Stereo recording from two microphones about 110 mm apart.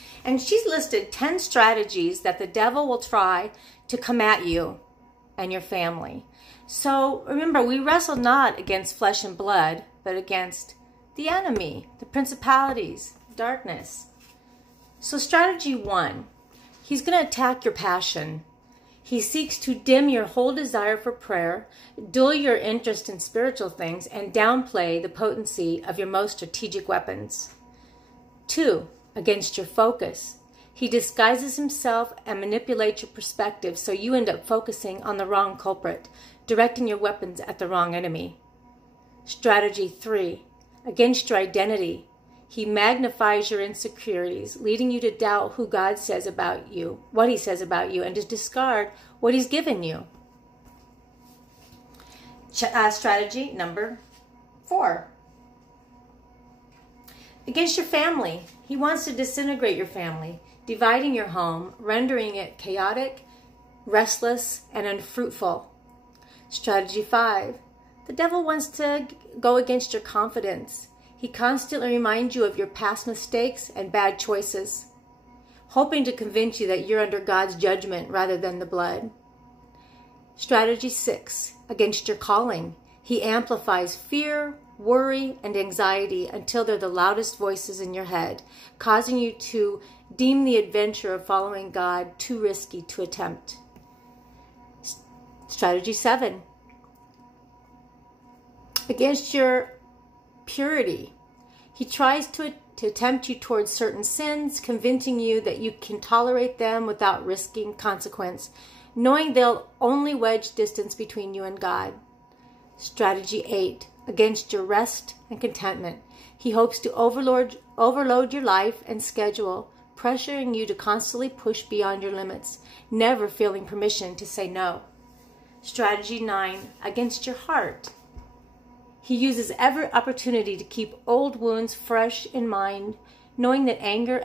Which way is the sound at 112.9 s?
10° left (ahead or behind).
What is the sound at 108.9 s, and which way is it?
A woman's voice, 10° left (ahead or behind).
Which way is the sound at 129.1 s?
15° left (ahead or behind).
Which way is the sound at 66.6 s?
10° left (ahead or behind).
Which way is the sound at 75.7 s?
15° left (ahead or behind).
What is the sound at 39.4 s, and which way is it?
A woman's voice, 10° left (ahead or behind).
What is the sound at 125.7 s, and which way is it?
A woman's voice, centre (ahead or behind).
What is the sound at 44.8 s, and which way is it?
A woman's voice, 10° left (ahead or behind).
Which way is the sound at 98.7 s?
15° left (ahead or behind).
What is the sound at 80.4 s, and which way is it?
A woman's voice, 10° left (ahead or behind).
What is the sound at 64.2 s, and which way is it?
A woman's voice, centre (ahead or behind).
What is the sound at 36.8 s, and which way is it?
A woman's voice, 5° left (ahead or behind).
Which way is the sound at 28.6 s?
5° left (ahead or behind).